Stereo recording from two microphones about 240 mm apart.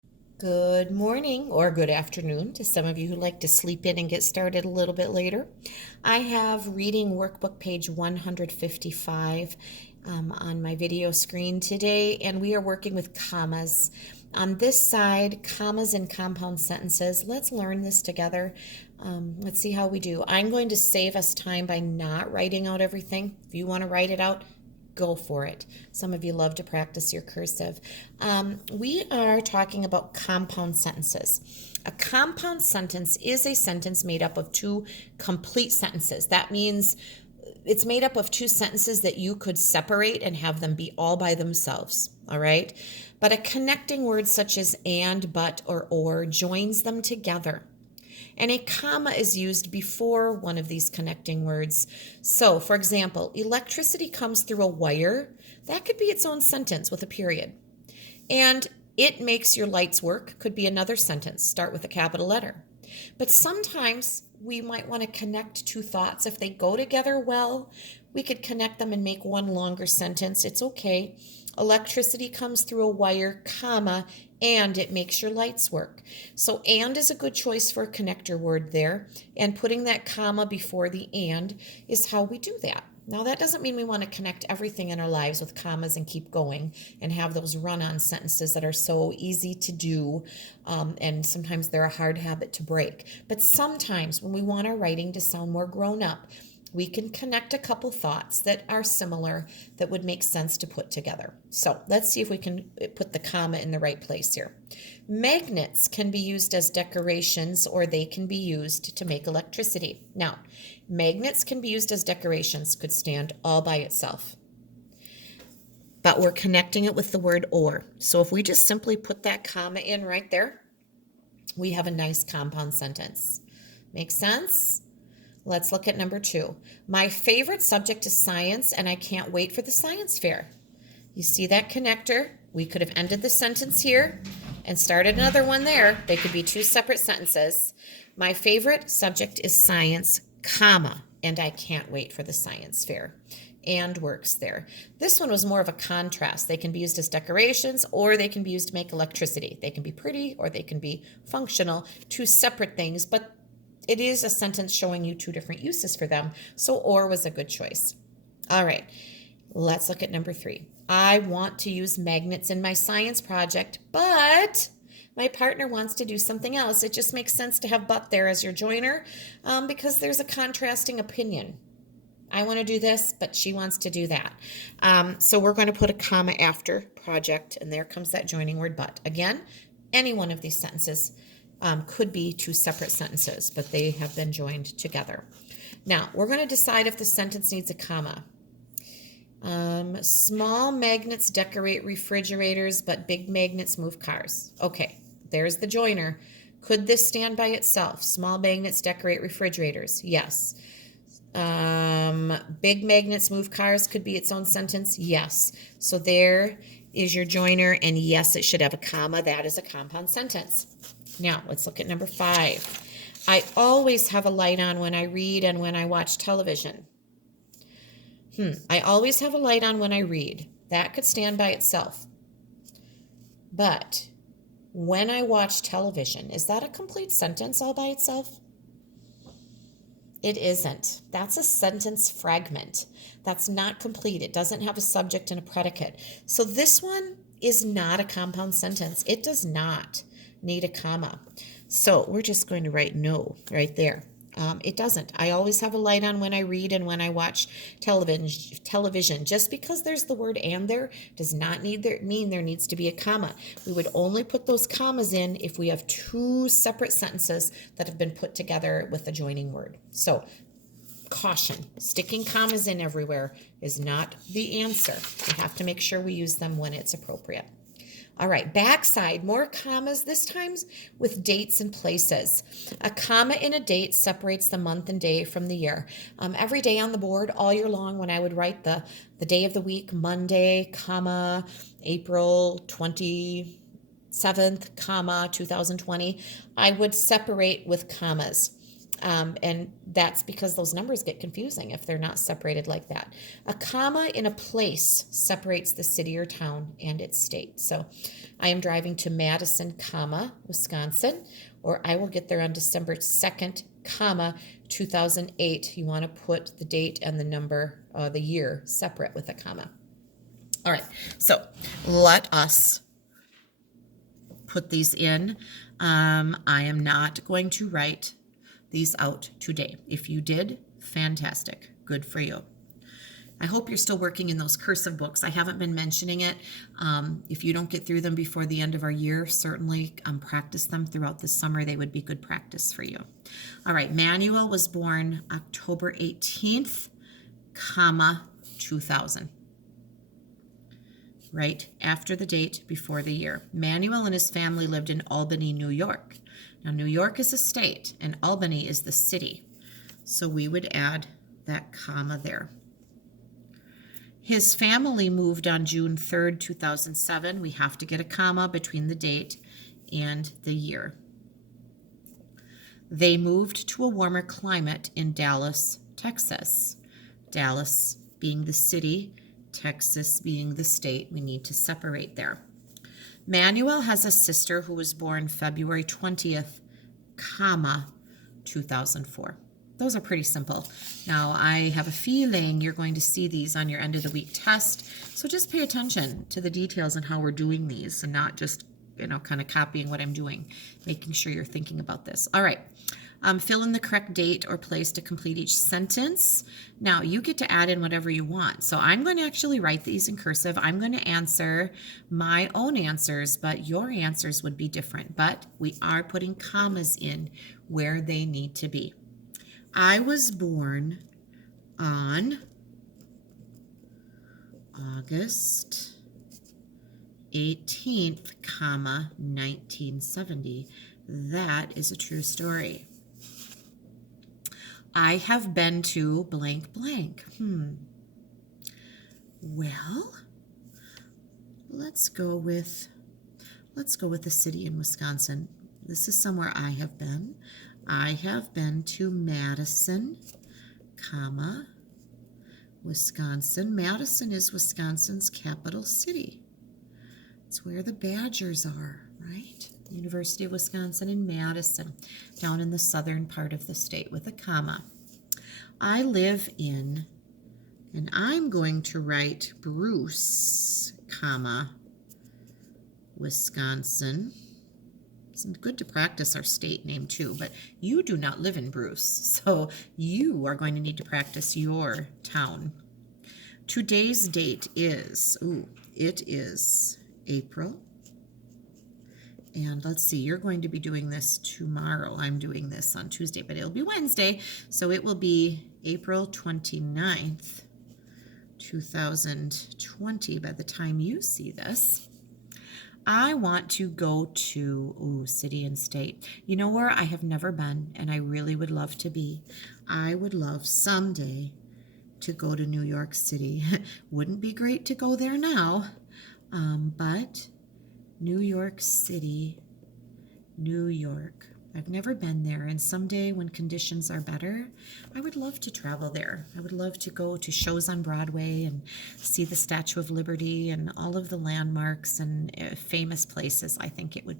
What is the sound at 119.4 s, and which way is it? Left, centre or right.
A woman's voice, left.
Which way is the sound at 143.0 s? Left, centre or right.
Left.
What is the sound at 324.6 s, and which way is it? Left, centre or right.
Speech, left.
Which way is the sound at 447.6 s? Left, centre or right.
Left.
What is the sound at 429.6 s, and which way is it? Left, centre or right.
A woman's voice, left.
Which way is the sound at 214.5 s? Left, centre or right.
Left.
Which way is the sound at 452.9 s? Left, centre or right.
Left.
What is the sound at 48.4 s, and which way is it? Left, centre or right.
A woman's voice, left.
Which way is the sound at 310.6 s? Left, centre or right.
Left.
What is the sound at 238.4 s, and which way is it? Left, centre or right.
Speech, left.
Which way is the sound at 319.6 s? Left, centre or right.
Left.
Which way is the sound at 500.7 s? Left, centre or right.
Left.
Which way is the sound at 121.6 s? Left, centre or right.
Left.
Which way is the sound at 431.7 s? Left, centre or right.
Left.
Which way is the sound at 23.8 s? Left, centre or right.
Left.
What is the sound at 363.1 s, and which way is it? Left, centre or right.
Speech, left.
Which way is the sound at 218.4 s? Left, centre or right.
Left.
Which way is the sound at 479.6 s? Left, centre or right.
Left.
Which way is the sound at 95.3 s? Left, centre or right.
Left.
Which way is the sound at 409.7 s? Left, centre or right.
Left.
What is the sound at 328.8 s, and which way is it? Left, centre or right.
Speech, left.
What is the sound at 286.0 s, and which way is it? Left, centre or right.
A woman's voice, left.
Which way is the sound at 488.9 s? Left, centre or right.
Left.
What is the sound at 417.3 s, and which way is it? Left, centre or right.
Speech, left.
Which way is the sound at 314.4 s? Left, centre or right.
Left.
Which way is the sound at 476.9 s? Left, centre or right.
Left.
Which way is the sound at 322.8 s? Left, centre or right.
Left.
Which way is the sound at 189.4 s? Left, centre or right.
Left.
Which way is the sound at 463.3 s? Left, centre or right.
Left.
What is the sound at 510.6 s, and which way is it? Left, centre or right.
Speech, left.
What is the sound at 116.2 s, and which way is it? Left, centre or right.
Speech, left.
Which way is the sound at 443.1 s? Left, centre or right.
Left.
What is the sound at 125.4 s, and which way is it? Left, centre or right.
A woman's voice, left.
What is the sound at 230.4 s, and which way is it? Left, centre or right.
A woman's voice, left.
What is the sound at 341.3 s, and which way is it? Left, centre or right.
Speech, left.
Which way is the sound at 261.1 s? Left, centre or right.
Left.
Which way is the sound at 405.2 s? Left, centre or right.
Left.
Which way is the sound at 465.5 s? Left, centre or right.
Left.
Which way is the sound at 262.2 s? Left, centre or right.
Left.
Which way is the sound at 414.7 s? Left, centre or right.
Left.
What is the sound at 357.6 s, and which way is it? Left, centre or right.
Speech, left.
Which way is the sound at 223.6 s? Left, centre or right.
Left.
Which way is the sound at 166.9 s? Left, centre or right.
Left.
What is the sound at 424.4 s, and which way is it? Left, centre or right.
A woman's voice, left.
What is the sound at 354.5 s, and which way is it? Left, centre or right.
Speech, left.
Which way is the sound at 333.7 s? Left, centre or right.
Left.